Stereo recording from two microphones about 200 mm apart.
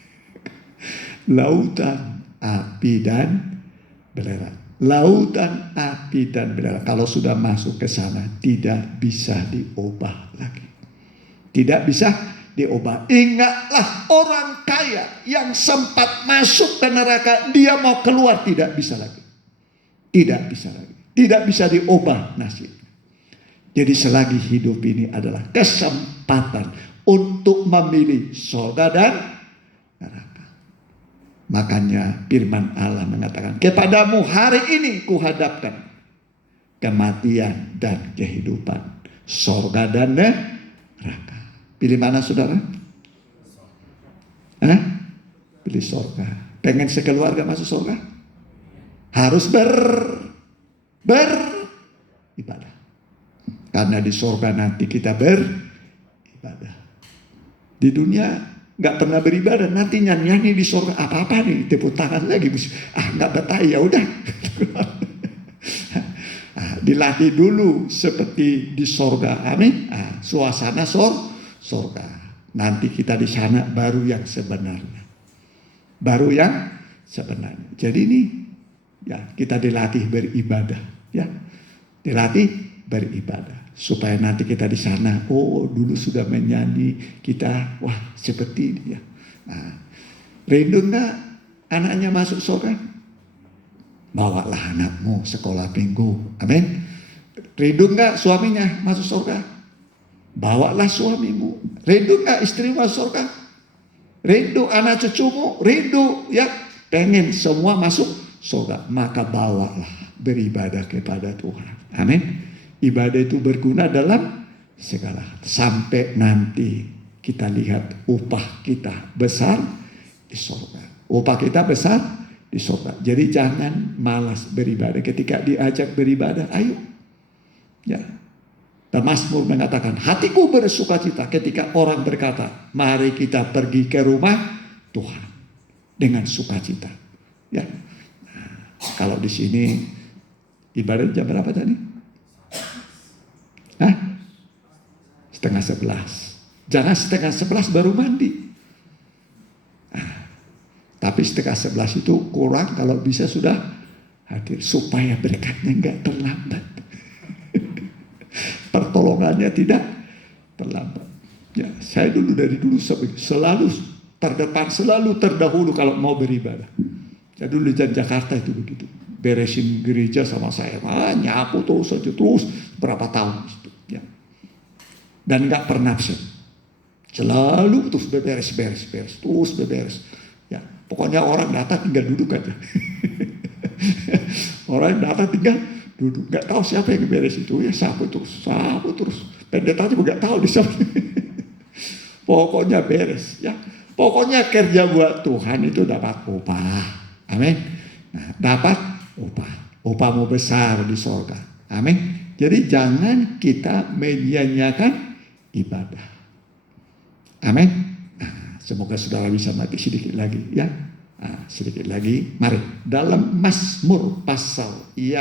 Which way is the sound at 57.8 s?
40° right (ahead or behind).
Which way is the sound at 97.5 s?
40° right (ahead or behind).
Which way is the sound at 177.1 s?
40° right (ahead or behind).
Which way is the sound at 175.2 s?
40° right (ahead or behind).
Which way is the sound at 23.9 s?
40° right (ahead or behind).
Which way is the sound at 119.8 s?
40° right (ahead or behind).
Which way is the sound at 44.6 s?
40° right (ahead or behind).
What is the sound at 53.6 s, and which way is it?
A man's voice, 40° right (ahead or behind).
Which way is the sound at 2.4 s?
40° right (ahead or behind).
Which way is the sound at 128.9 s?
40° right (ahead or behind).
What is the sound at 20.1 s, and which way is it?
Speech, 40° right (ahead or behind).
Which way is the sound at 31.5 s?
40° right (ahead or behind).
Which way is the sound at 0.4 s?
40° right (ahead or behind).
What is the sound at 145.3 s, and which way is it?
A man's voice, 40° right (ahead or behind).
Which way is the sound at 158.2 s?
40° right (ahead or behind).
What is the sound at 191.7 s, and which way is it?
Speech, 40° right (ahead or behind).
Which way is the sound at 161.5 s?
40° right (ahead or behind).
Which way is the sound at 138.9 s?
40° right (ahead or behind).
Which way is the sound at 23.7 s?
40° right (ahead or behind).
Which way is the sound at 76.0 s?
40° right (ahead or behind).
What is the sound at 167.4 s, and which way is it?
A man's voice, 40° right (ahead or behind).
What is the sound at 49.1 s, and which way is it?
A man's voice, 40° right (ahead or behind).